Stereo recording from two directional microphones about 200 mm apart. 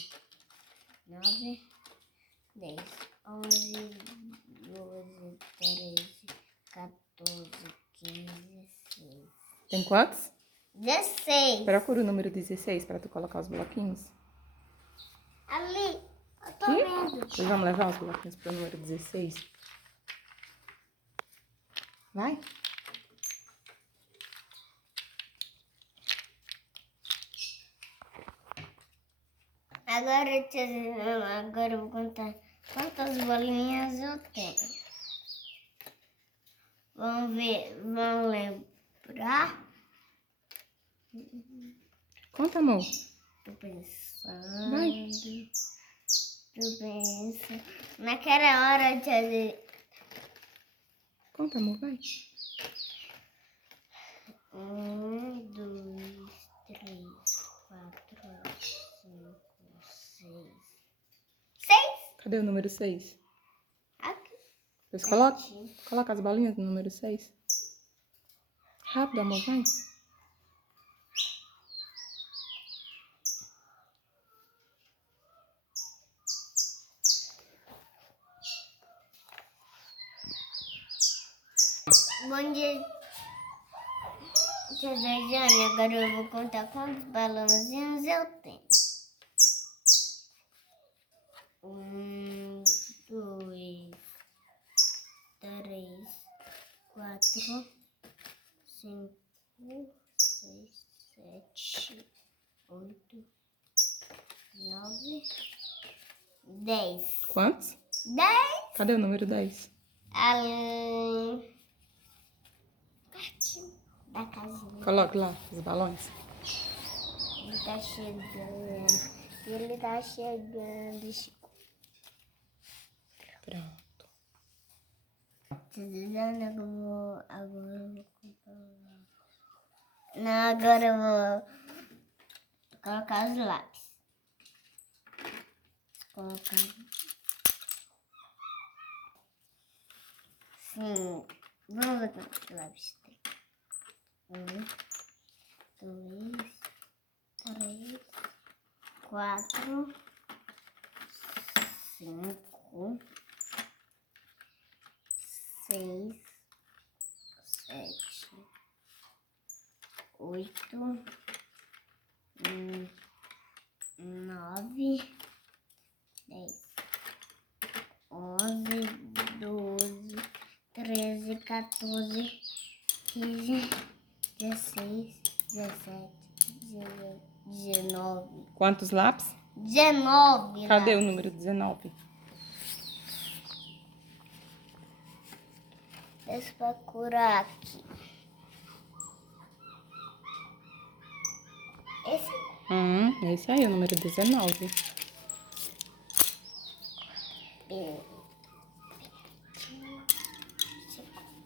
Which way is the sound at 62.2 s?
30° right (ahead or behind).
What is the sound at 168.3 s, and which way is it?
Cutlery, 25° left (ahead or behind).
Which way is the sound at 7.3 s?
25° left (ahead or behind).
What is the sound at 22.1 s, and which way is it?
Speech, 15° right (ahead or behind).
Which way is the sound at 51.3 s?
30° right (ahead or behind).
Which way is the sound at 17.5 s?
25° right (ahead or behind).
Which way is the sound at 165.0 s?
20° left (ahead or behind).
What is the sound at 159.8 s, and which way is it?
Cutlery, 20° left (ahead or behind).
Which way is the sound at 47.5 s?
20° left (ahead or behind).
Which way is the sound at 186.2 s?
Centre (ahead or behind).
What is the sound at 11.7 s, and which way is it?
A woman's voice, 15° right (ahead or behind).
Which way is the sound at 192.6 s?
35° right (ahead or behind).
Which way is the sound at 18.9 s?
10° right (ahead or behind).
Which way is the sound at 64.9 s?
20° right (ahead or behind).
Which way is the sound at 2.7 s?
20° left (ahead or behind).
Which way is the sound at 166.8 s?
20° left (ahead or behind).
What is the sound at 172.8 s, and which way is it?
Cutlery, 25° left (ahead or behind).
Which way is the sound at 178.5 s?
30° right (ahead or behind).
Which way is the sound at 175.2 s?
25° left (ahead or behind).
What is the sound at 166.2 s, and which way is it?
Keys jangling, 25° left (ahead or behind).